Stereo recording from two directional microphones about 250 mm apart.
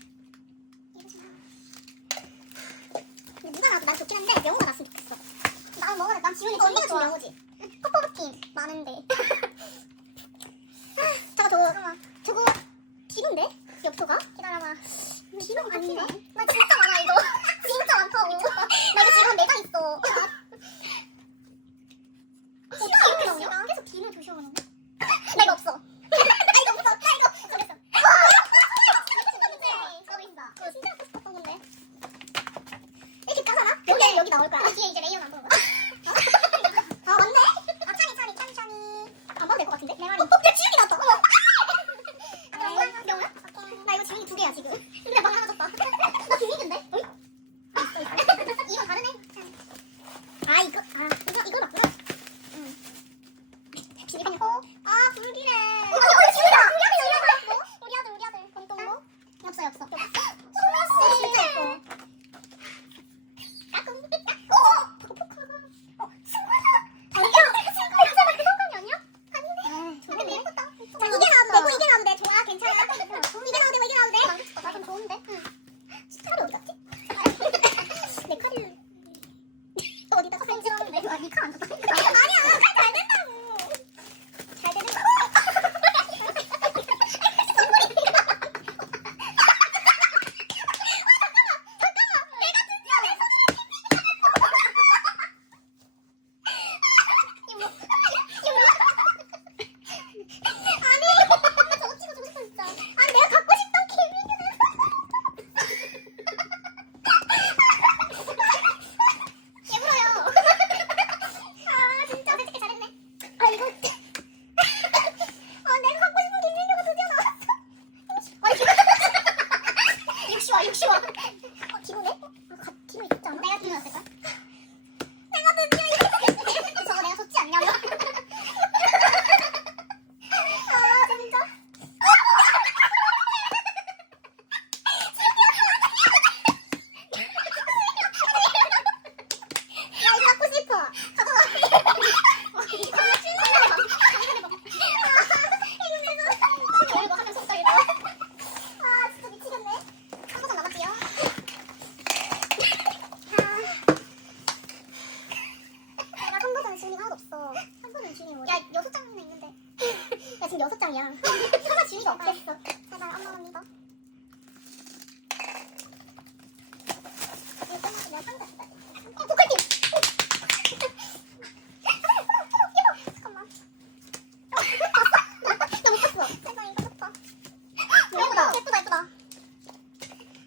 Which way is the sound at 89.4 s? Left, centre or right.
Centre.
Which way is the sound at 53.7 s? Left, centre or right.
Centre.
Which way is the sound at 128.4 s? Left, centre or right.
Right.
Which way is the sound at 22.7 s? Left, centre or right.
Right.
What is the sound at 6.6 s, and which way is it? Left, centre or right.
Speech, centre.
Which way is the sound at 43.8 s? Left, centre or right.
Left.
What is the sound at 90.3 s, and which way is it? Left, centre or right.
Music, left.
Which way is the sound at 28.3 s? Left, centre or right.
Left.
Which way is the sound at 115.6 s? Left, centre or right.
Left.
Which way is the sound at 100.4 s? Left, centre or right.
Left.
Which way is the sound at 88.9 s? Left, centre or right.
Centre.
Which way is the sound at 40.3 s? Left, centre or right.
Left.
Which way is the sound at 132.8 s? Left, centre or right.
Right.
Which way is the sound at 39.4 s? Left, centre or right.
Left.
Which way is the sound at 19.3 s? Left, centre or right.
Centre.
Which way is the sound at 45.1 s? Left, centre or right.
Right.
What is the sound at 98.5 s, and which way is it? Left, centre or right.
Baby laughter, left.